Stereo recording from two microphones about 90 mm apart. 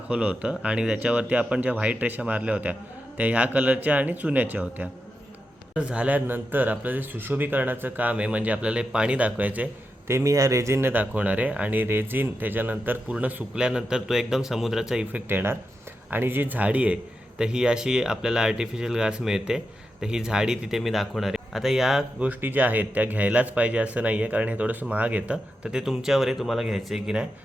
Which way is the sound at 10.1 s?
35° right (ahead or behind).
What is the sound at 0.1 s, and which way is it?
A man's voice, 15° right (ahead or behind).